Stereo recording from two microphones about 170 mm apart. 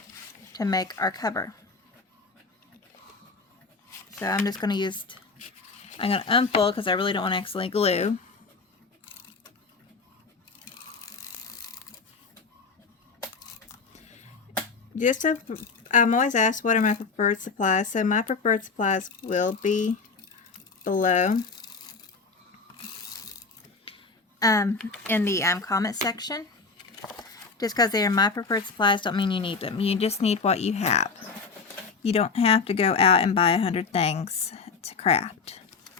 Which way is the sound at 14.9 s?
50° left (ahead or behind).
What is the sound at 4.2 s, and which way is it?
Speech, 20° left (ahead or behind).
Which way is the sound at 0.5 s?
20° left (ahead or behind).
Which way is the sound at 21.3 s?
25° left (ahead or behind).